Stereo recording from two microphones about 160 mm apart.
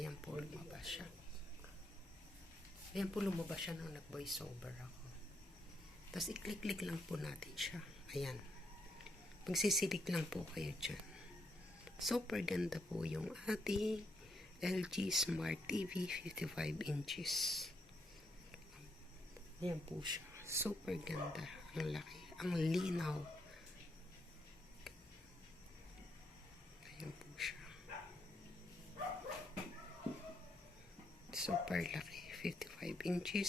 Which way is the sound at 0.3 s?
5° right (ahead or behind).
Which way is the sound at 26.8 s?
Centre (ahead or behind).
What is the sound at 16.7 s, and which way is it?
Speech, centre (ahead or behind).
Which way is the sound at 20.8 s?
Centre (ahead or behind).